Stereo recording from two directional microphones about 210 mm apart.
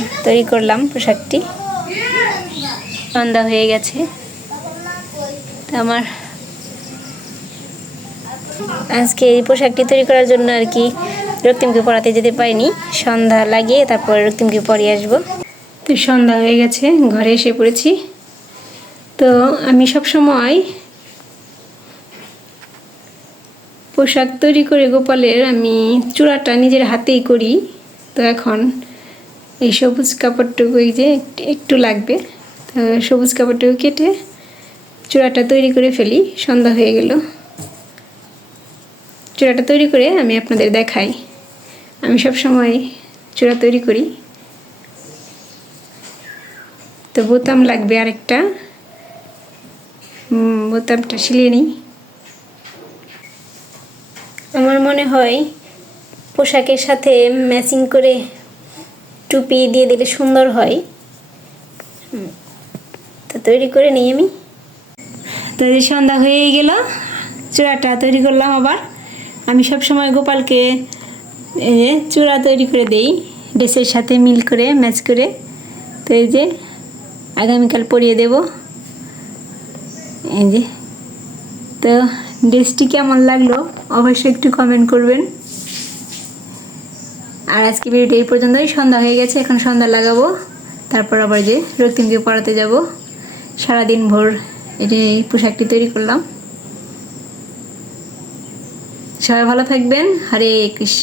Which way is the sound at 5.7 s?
Centre (ahead or behind).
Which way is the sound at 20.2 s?
Centre (ahead or behind).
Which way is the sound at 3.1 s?
Centre (ahead or behind).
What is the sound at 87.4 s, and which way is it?
Speech, 15° right (ahead or behind).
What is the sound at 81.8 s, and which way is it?
Speech, 20° right (ahead or behind).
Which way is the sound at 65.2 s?
30° right (ahead or behind).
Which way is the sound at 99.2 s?
15° right (ahead or behind).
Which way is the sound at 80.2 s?
20° right (ahead or behind).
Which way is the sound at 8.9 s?
Centre (ahead or behind).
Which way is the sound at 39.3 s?
Centre (ahead or behind).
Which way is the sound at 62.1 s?
5° right (ahead or behind).